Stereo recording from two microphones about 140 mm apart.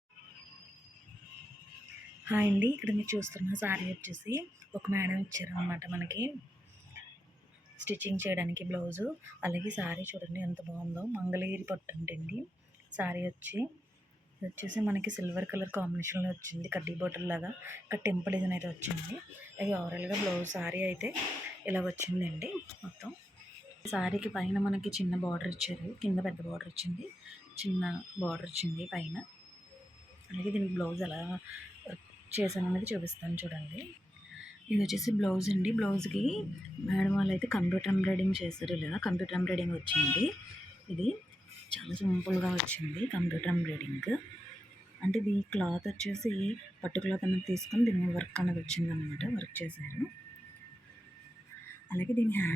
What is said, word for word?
Hi అండి, ఇక్కడ మీరు చూస్తున్న సారీ వచ్చేసి ఒక మేడం ఇచ్చారనమాట మనకి స్టిచ్చింగ్ చేయడానికి బ్లౌజు. అలాగే సారీ చూడండి ఎంత బాగుందో, మంగళగిరి పట్టు అంటండి. సారీ వచ్చి వచ్చేసి మనకి సిల్వర్ కలర్ కాంబినేషన్లో వచ్చింది, కడ్డీ బోర్డర్ లాగా ఒక టెంపుల్ డిజైన్ అయితే వచ్చింది. అలాగే ఓవరాల్గా బ్లౌజ్ సారీ అయితే ఇలా వచ్చిందండి. మొత్తం సారీకి పైన మనకి చిన్న బార్డర్ ఇచ్చారు, కింద పెద్ద బార్డర్ వచ్చింది, చిన్న బార్డర్ వచ్చింది పైన. అలాగే దీనికి బ్లౌజ్ ఎలా చేశాను అనేది చూపిస్తాను చూడండి. ఇది వచ్చేసి బ్లౌజ్ అండి. బ్లౌజ్కి మేడం వాళ్ళు అయితే కంప్యూటర్ ఎంబ్రాయిడింగ్ చేస్తారు, ఇలా కంప్యూటర్ ఎంబ్రాయిడింగ్ వచ్చింది. ఇది చాలా సింపుల్గా వచ్చింది కంప్యూటర్ ఎంబ్రాయిడింగ్. అంటే ఇది క్లాత్ వచ్చేసి పట్టు క్లాత్ అనేది తీసుకొని దీని వర్క్ అనేది వచ్చింది అనమాట, వర్క్ చేశారు. అలాగే దీని హ్యాండ్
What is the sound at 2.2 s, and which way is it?
Speech, 15° right (ahead or behind).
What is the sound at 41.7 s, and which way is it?
Speech, 10° left (ahead or behind).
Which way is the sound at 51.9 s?
15° left (ahead or behind).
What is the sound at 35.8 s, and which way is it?
Speech, 5° left (ahead or behind).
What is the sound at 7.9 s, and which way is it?
Speech, 15° right (ahead or behind).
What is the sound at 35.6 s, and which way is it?
Speech, 5° right (ahead or behind).